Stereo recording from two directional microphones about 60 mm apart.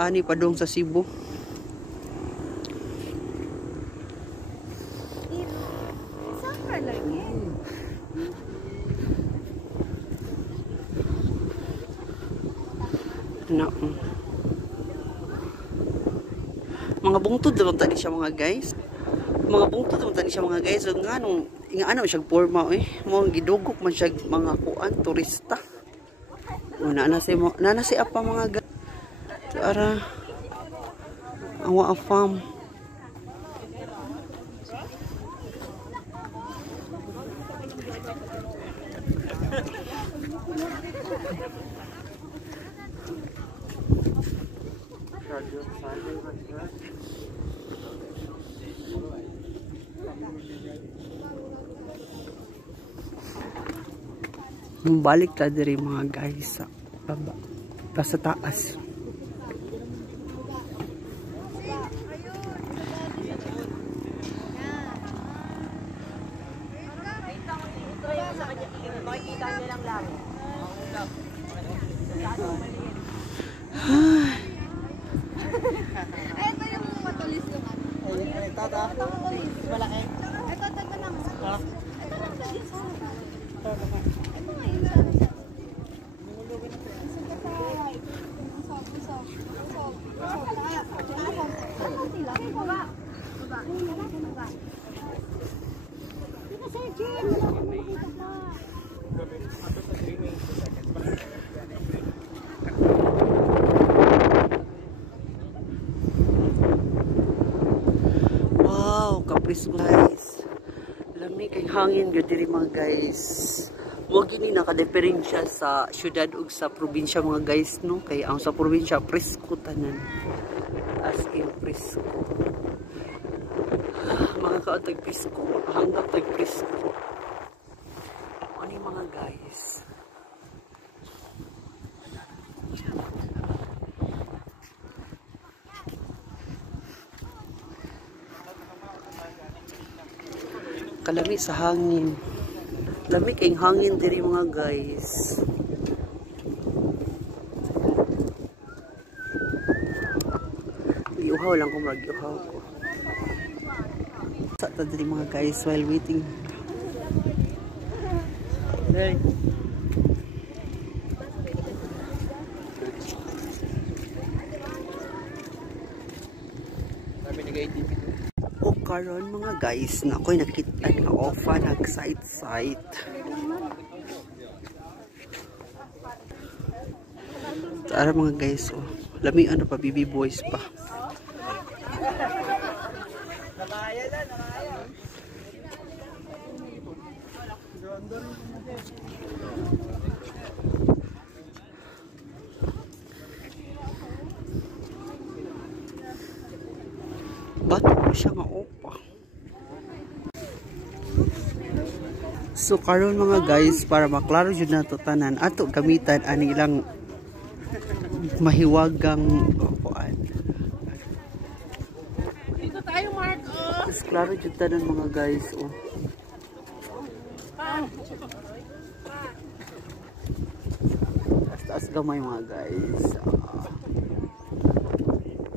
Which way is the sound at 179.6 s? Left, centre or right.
Centre.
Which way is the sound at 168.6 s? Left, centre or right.
Right.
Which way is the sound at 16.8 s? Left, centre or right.
Centre.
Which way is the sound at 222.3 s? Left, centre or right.
Right.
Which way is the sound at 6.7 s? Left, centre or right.
Left.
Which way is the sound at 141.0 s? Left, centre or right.
Centre.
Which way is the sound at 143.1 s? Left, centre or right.
Right.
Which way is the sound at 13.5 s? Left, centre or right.
Centre.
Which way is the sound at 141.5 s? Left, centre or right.
Centre.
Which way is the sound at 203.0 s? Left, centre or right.
Right.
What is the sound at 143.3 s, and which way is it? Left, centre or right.
Speech, right.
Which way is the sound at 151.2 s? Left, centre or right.
Right.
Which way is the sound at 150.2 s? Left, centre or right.
Right.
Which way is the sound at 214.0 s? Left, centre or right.
Right.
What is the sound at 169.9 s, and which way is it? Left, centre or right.
A man's voice, centre.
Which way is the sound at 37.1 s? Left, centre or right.
Right.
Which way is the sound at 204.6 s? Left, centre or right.
Right.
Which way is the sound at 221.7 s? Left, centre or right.
Right.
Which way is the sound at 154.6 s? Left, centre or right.
Right.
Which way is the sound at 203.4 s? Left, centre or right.
Right.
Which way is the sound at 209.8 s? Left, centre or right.
Right.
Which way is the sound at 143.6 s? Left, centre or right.
Right.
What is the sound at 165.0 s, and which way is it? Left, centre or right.
Vehicle, left.